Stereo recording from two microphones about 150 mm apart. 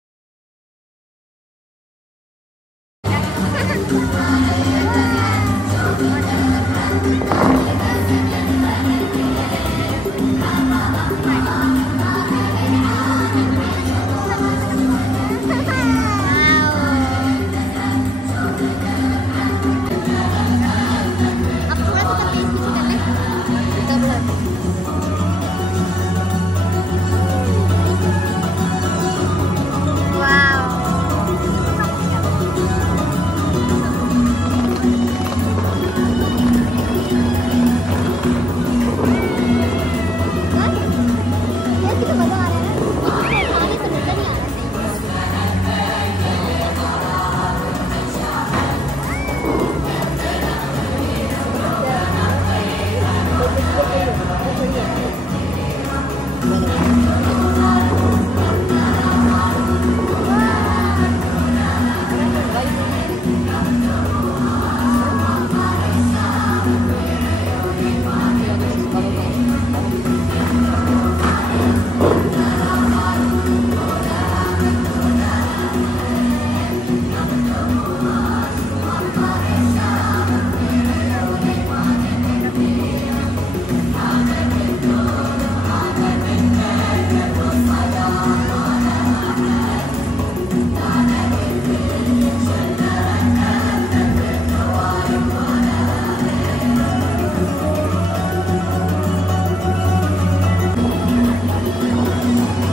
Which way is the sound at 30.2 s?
15° right (ahead or behind).